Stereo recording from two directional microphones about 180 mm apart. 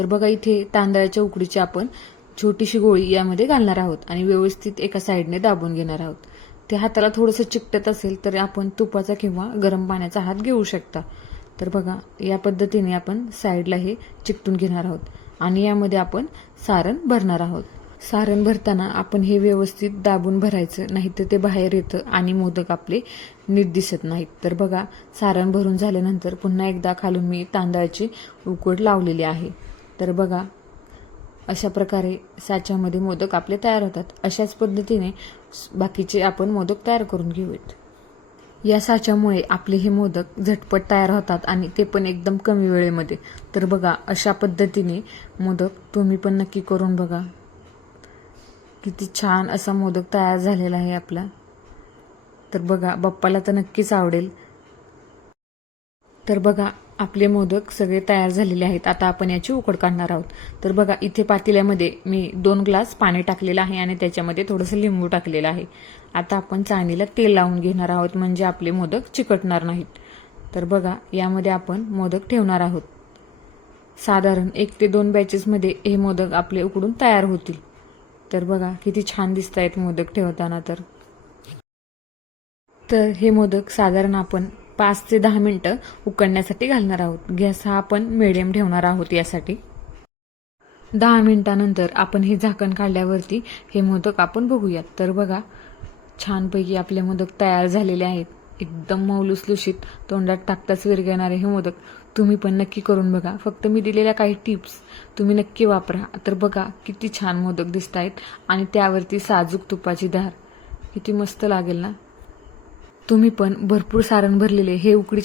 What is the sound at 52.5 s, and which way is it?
A woman's voice, 35° left (ahead or behind).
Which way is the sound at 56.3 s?
40° left (ahead or behind).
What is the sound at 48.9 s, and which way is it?
A woman's voice, 35° left (ahead or behind).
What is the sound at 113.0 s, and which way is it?
A woman's voice, 40° left (ahead or behind).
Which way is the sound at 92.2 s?
40° left (ahead or behind).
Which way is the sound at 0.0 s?
40° left (ahead or behind).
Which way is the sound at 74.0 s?
35° left (ahead or behind).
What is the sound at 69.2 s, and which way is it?
A woman's voice, 35° left (ahead or behind).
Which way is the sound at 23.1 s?
40° left (ahead or behind).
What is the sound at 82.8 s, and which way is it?
A woman's voice, 40° left (ahead or behind).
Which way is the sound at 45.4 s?
25° left (ahead or behind).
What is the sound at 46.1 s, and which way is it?
A woman's voice, 30° left (ahead or behind).